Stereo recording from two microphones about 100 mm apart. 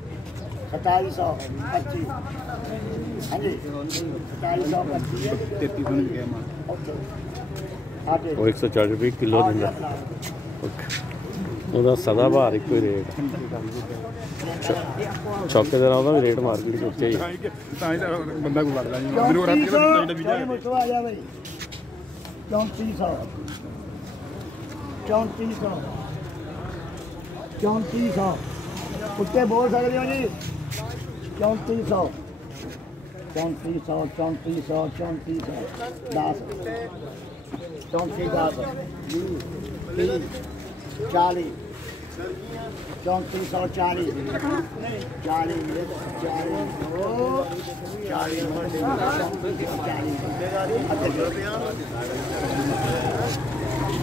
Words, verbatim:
सताईस सौ पच्चीस। हाँ जी सताईस सौ पच्चीस तैतीस सौ और एक सौ चालीस रुपये किलो देंगे। ਉਹਦਾ ਸਦਾ ਬਹਾਰ ਇੱਕੋ ਹੀ ਰੇਟ ਚੌਕੇ ਦੇ ਨਾਲ ਉਹਦਾ ਵੀ ਰੇਟ ਮਾਰਕੀਟ ਦੇ ਉੱਤੇ ਹੀ ਬੰਦਾ ਕੋਈ ਵੜਦਾ ਨਹੀਂ ਮੈਨੂੰ ਰਾਤ ਕਿਹੜਾ ਮੁੱਠੋ ਆ ਜਾ ਬਈ ਚੌਂਤੀ ਸੌ ਚੌਂਤੀ ਸੌ ਚੌਂਤੀ ਸੌ ਉੱਤੇ ਬੋਲ ਸਕਦੇ ਹੋ ਜੀ ਚੌਂਤੀ ਸੌ चौंती सौ चौंती सौ चौंती सौ दस चौंती दस तीस चालीस चौंती सौ चालीस चालीस चालीस चालीस चालीस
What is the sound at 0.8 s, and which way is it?
Speech, 35° left (ahead or behind).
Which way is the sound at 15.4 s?
45° left (ahead or behind).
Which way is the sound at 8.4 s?
25° left (ahead or behind).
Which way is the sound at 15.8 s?
30° left (ahead or behind).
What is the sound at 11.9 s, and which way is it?
Speech, 35° left (ahead or behind).